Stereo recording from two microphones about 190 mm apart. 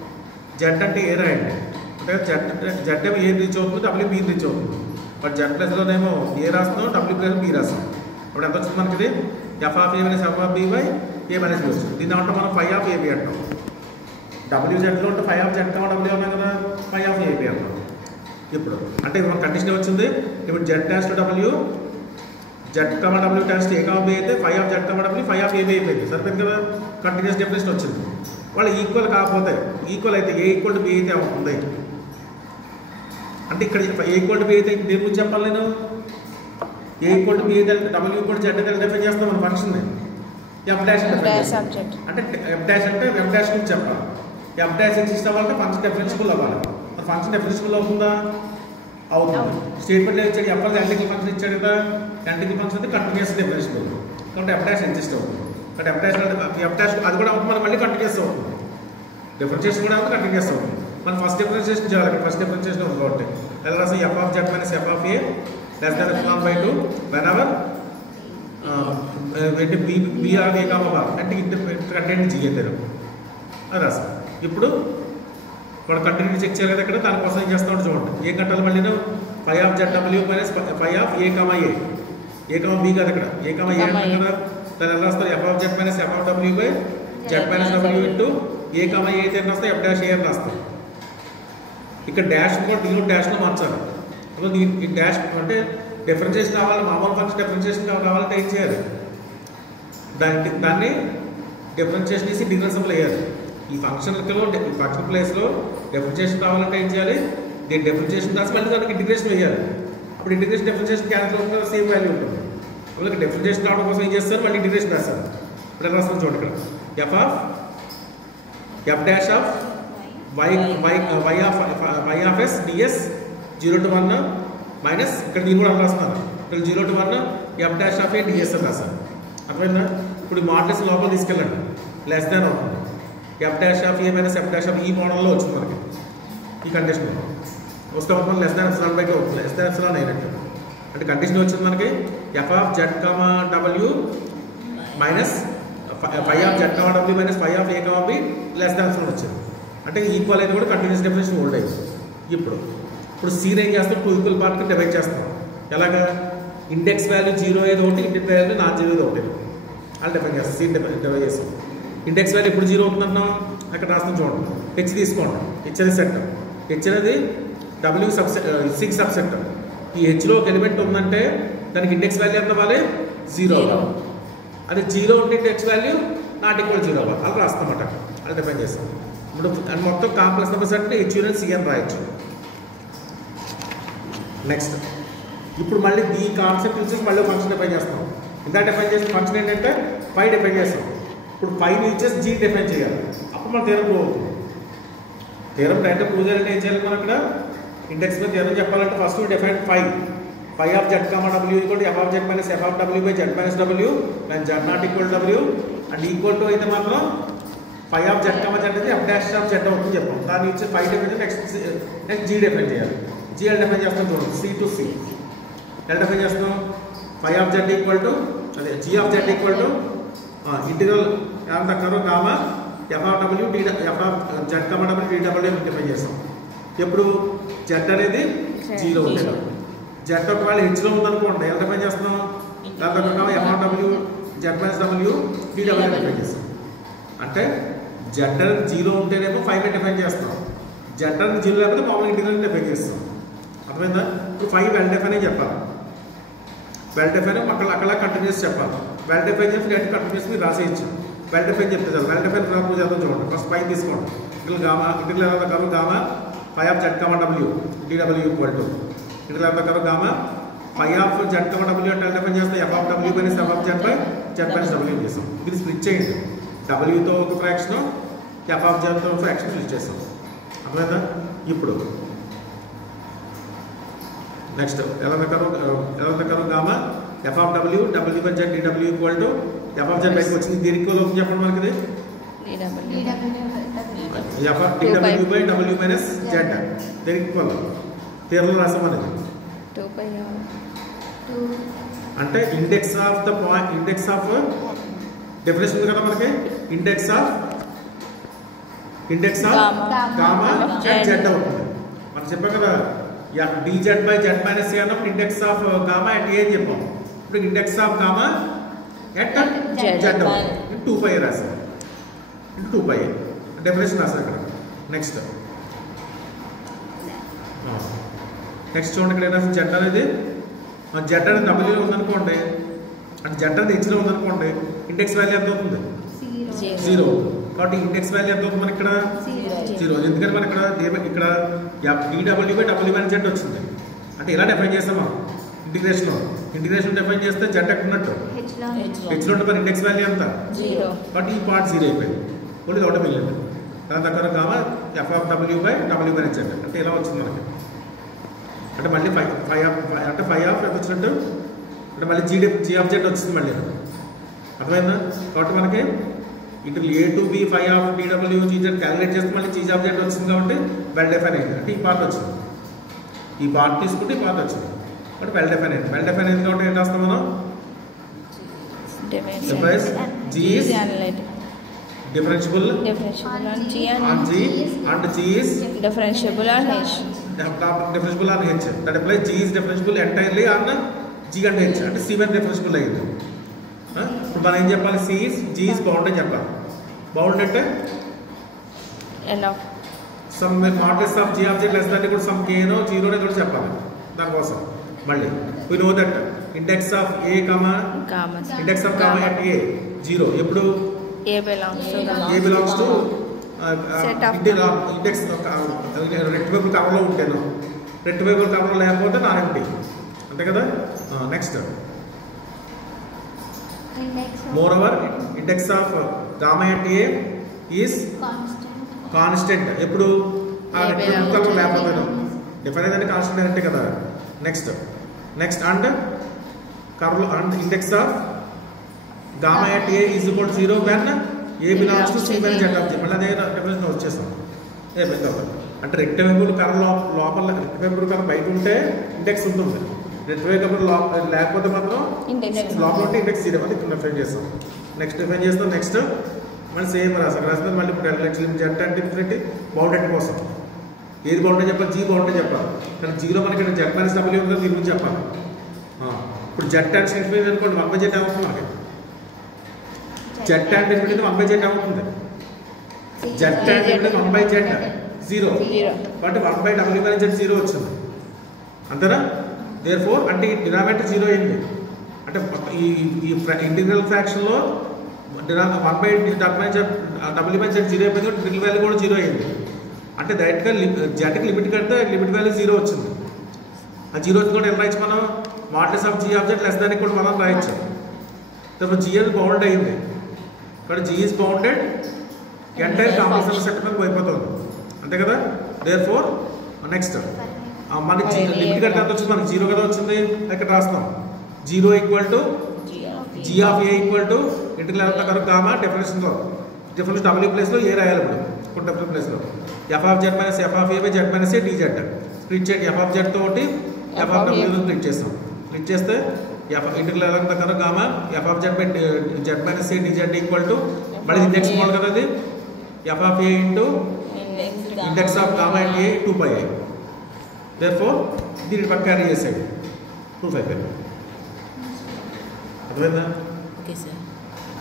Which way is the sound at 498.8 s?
65° right (ahead or behind).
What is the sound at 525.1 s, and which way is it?
A man's voice, 70° right (ahead or behind).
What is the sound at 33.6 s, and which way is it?
A man's voice, 65° right (ahead or behind).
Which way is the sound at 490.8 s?
70° right (ahead or behind).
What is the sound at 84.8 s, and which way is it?
A man's voice, 65° right (ahead or behind).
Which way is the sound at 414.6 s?
75° right (ahead or behind).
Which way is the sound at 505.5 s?
70° right (ahead or behind).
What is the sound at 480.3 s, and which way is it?
A man's voice, 70° right (ahead or behind).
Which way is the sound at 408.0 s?
70° right (ahead or behind).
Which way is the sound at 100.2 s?
65° right (ahead or behind).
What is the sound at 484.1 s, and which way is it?
A man's voice, 70° right (ahead or behind).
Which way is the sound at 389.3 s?
40° left (ahead or behind).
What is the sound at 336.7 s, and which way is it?
A man's voice, 70° right (ahead or behind).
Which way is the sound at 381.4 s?
80° right.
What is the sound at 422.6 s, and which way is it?
Speech, 65° right (ahead or behind).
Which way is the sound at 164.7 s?
65° right (ahead or behind).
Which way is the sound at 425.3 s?
70° right (ahead or behind).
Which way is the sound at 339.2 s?
70° right (ahead or behind).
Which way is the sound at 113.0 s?
70° right (ahead or behind).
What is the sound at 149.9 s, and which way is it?
A man's voice, 65° right (ahead or behind).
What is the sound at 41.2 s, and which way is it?
A woman's voice, 30° left (ahead or behind).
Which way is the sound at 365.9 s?
75° right (ahead or behind).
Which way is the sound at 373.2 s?
35° left (ahead or behind).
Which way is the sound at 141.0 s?
65° right (ahead or behind).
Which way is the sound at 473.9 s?
65° right (ahead or behind).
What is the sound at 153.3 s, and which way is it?
A man's voice, 70° right (ahead or behind).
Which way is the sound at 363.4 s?
65° right (ahead or behind).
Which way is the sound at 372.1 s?
70° right (ahead or behind).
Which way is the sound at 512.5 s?
70° right (ahead or behind).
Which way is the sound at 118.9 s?
65° right (ahead or behind).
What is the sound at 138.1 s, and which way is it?
A man's voice, 70° right (ahead or behind).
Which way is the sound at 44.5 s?
60° right (ahead or behind).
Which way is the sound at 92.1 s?
65° right (ahead or behind).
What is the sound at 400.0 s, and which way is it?
A man's voice, 65° right (ahead or behind).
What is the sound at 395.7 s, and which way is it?
A man's voice, 65° right (ahead or behind).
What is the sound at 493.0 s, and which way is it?
A man's voice, 30° left (ahead or behind).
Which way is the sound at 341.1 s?
70° right (ahead or behind).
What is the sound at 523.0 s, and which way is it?
A man's voice, 70° right (ahead or behind).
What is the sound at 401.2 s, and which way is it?
A woman's voice, 40° left (ahead or behind).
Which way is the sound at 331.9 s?
70° right (ahead or behind).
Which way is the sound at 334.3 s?
65° right (ahead or behind).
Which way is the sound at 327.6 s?
65° right (ahead or behind).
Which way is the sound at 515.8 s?
65° right (ahead or behind).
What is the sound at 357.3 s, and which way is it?
A man's voice, 70° right (ahead or behind).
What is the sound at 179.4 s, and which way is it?
A man's voice, 70° right (ahead or behind).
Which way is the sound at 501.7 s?
65° right (ahead or behind).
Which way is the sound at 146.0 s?
70° right (ahead or behind).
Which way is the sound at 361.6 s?
65° right (ahead or behind).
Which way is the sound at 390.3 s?
65° right (ahead or behind).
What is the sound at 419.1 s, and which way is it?
A man's voice, 65° right (ahead or behind).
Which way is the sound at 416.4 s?
70° right (ahead or behind).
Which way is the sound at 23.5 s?
65° right (ahead or behind).